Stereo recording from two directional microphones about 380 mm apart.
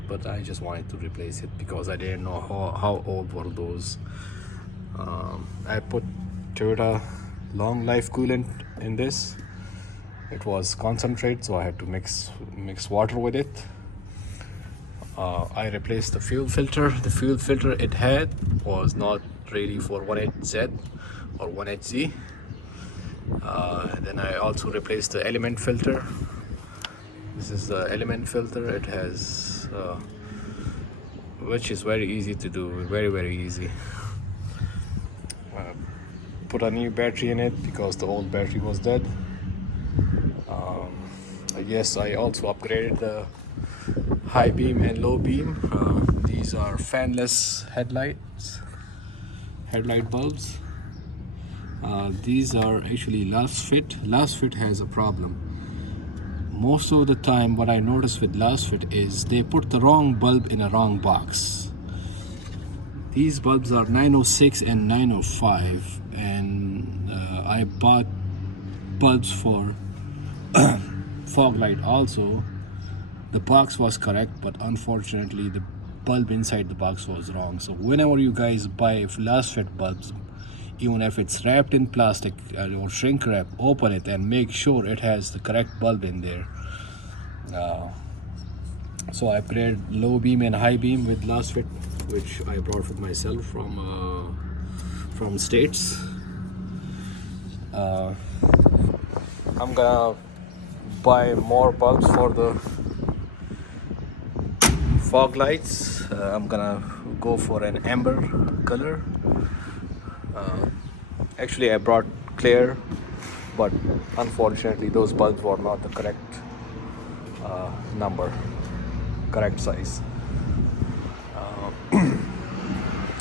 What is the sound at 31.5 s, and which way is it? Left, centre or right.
Speech, centre.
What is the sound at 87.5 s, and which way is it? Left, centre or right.
Speech, centre.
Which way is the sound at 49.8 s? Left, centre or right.
Centre.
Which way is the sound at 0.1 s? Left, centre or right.
Centre.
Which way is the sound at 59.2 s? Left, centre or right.
Centre.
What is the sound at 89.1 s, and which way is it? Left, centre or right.
Speech, centre.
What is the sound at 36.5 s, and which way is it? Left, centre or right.
Speech, centre.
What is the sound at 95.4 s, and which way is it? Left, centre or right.
Speech, centre.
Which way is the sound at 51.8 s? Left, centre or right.
Centre.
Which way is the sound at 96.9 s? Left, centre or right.
Centre.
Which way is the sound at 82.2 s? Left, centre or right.
Centre.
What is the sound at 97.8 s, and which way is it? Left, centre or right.
Speech, centre.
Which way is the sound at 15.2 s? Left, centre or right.
Centre.